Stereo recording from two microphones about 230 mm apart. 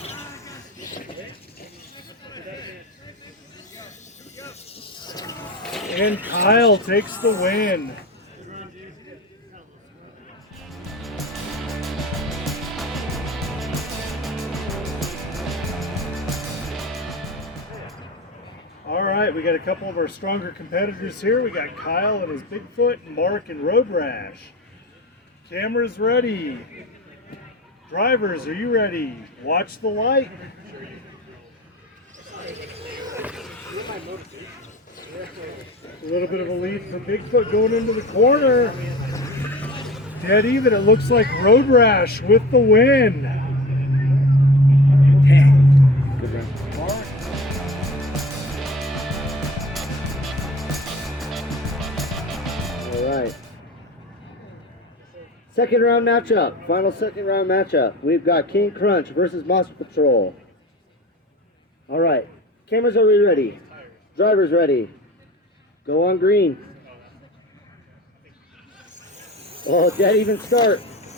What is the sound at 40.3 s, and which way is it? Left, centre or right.
Speech, left.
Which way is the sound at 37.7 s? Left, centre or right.
Left.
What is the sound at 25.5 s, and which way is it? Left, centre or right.
Speech, left.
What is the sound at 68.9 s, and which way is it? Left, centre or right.
Snake, right.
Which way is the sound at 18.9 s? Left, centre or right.
Left.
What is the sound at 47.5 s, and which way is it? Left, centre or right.
Music, centre.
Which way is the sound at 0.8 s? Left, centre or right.
Left.